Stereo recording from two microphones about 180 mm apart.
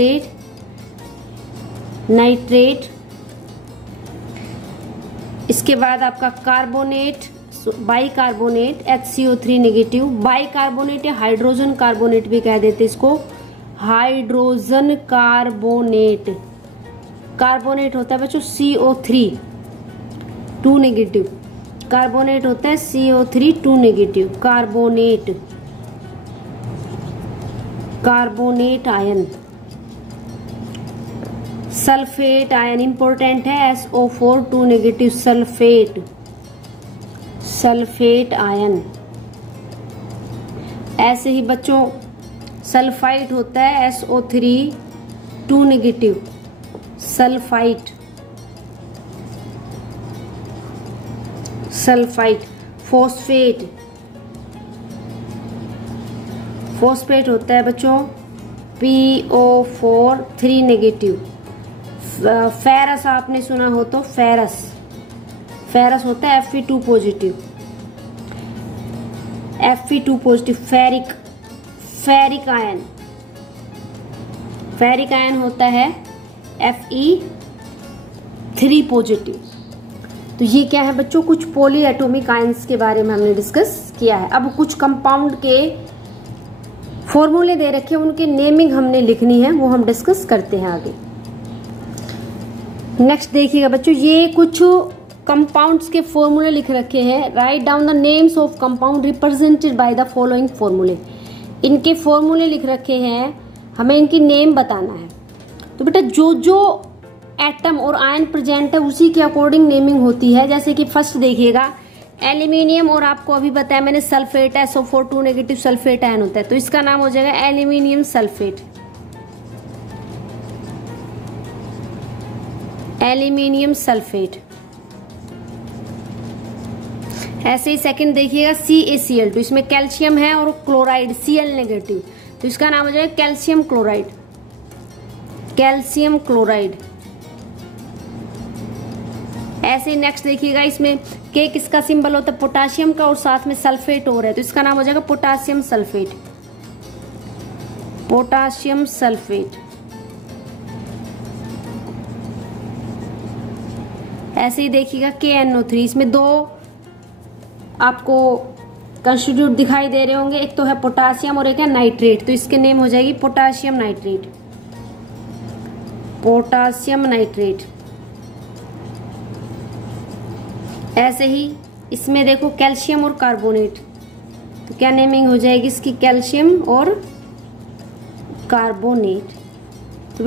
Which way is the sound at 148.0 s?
50° right (ahead or behind).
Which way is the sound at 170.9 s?
50° right (ahead or behind).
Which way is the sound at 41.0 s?
35° right (ahead or behind).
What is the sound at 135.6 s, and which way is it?
A woman's voice, 55° right (ahead or behind).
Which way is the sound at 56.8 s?
50° right (ahead or behind).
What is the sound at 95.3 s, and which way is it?
A woman's voice, 45° right (ahead or behind).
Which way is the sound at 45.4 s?
50° right (ahead or behind).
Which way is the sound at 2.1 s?
35° right (ahead or behind).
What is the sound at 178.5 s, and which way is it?
A woman's voice, 45° right (ahead or behind).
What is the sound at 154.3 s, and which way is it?
A woman's voice, 50° right (ahead or behind).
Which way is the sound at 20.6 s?
40° right (ahead or behind).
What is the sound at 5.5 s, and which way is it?
A woman's voice, 45° right (ahead or behind).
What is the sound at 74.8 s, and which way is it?
A woman's voice, 35° right (ahead or behind).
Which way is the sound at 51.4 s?
50° right (ahead or behind).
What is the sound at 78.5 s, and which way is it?
A woman's voice, 35° right (ahead or behind).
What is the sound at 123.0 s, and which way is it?
A woman's voice, 50° right (ahead or behind).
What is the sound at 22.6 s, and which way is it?
A woman's voice, 40° right (ahead or behind).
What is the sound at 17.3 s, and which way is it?
A woman's voice, 35° right (ahead or behind).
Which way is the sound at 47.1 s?
50° right (ahead or behind).